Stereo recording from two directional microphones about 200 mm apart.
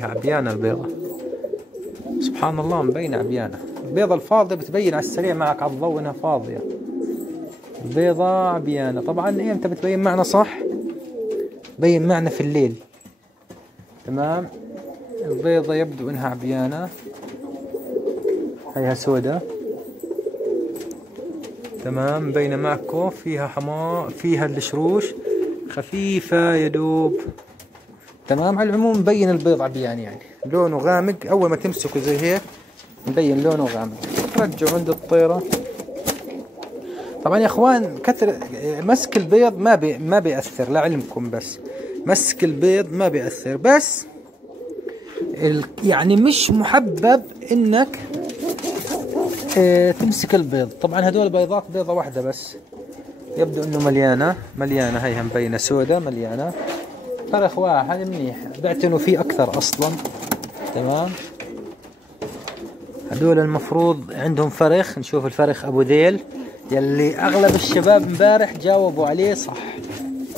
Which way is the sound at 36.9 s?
Centre (ahead or behind).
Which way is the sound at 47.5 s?
30° right (ahead or behind).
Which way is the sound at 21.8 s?
10° right (ahead or behind).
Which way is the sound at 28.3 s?
20° left (ahead or behind).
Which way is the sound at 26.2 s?
10° right (ahead or behind).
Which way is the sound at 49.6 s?
10° left (ahead or behind).